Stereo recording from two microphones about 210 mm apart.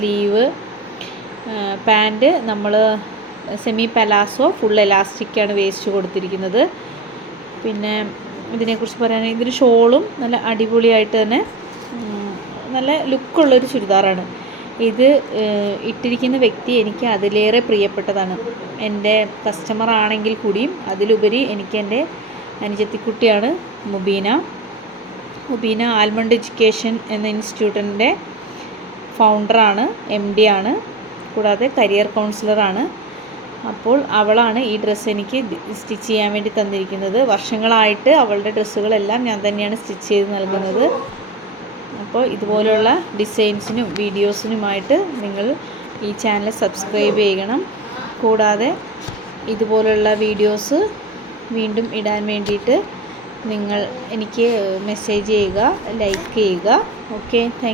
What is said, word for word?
Sleeve pant നമ്മൾ semi palazzo full എലാസ്റ്റിക്കാണ് waste കൊടുത്തിരിക്കുന്നത്. പിന്നെ ഇതിനെക്കുറിച്ച് പറയുകയാണെങ്കിൽ ഇതിന് ഷോളും നല്ല അടിപൊളിയായിട്ട് തന്നെ നല്ല ലുക്കുള്ളൊരു ചുരിദാറാണ്. ഇത് ഇട്ടിരിക്കുന്ന വ്യക്തി എനിക്ക് അതിലേറെ പ്രിയപ്പെട്ടതാണ്. എൻ്റെ കസ്റ്റമർ ആണെങ്കിൽ കൂടിയും അതിലുപരി എനിക്ക് എൻ്റെ അനുജത്തിക്കുട്ടിയാണ് മുബീന. മുബീന ആൽമണ്ട് എഡ്യൂക്കേഷൻ എന്ന ഇൻസ്റ്റിറ്റ്യൂട്ടിൻ്റെ ഫൗണ്ടറാണ്, എം ഡി ആണ്, കൂടാതെ കരിയർ കൗൺസിലറാണ്. അപ്പോൾ അവളാണ് ഈ ഡ്രസ്സ് എനിക്ക് സ്റ്റിച്ച് ചെയ്യാൻ വേണ്ടി തന്നിരിക്കുന്നത്. വർഷങ്ങളായിട്ട് അവളുടെ ഡ്രസ്സുകളെല്ലാം ഞാൻ തന്നെയാണ് സ്റ്റിച്ച് ചെയ്ത് നൽകുന്നത്. അപ്പോൾ ഇതുപോലെയുള്ള ഡിസൈൻസിനും വീഡിയോസിനുമായിട്ട് നിങ്ങൾ ഈ ചാനൽ സബ്സ്ക്രൈബ് ചെയ്യണം. കൂടാതെ ഇതുപോലുള്ള വീഡിയോസ് വീണ്ടും ഇടാൻ വേണ്ടിയിട്ട് നിങ്ങൾ എനിക്ക് മെസ്സേജ് ചെയ്യുക, ലൈക്ക് ചെയ്യുക. Okay, thank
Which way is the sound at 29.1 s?
30° right (ahead or behind).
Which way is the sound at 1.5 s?
30° right (ahead or behind).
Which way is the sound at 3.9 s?
25° right (ahead or behind).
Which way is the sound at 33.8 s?
35° right (ahead or behind).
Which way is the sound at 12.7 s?
30° right (ahead or behind).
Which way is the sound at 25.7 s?
30° right (ahead or behind).